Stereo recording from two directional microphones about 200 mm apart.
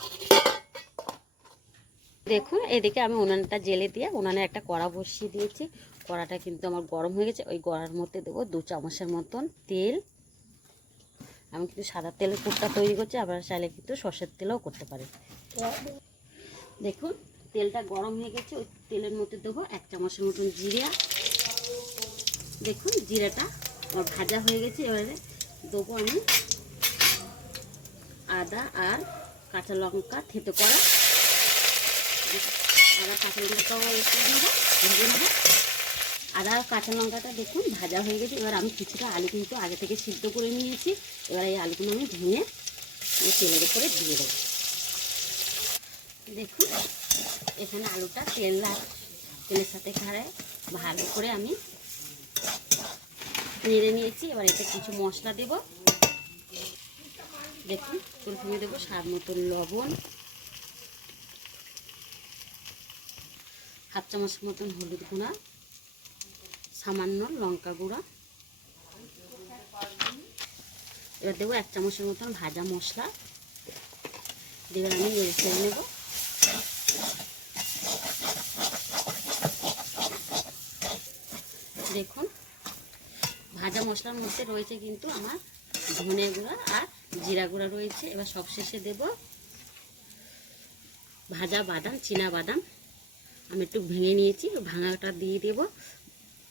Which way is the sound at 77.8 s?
5° right (ahead or behind).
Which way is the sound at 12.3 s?
20° right (ahead or behind).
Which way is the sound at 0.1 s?
5° left (ahead or behind).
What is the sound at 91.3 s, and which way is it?
Speech, 70° right (ahead or behind).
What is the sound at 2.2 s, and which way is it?
A woman's voice, centre (ahead or behind).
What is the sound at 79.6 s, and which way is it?
Hiss, 5° right (ahead or behind).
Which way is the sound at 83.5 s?
65° right (ahead or behind).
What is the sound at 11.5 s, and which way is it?
A woman's voice, centre (ahead or behind).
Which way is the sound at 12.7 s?
5° right (ahead or behind).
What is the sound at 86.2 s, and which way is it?
Speech, 65° right (ahead or behind).